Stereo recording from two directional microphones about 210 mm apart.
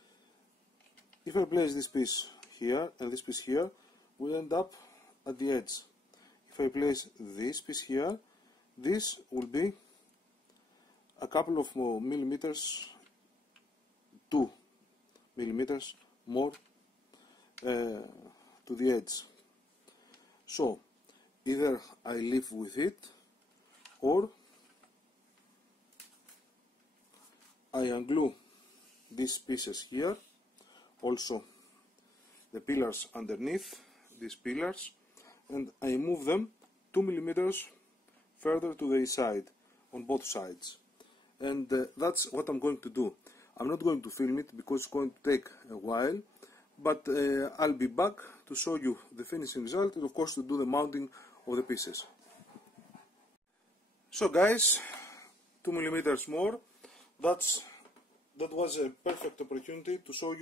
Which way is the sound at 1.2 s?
15° left (ahead or behind).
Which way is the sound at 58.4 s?
30° left (ahead or behind).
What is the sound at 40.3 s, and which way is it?
Speech, 15° left (ahead or behind).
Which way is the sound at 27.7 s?
20° left (ahead or behind).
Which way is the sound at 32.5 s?
15° left (ahead or behind).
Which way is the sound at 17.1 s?
20° left (ahead or behind).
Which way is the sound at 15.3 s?
20° left (ahead or behind).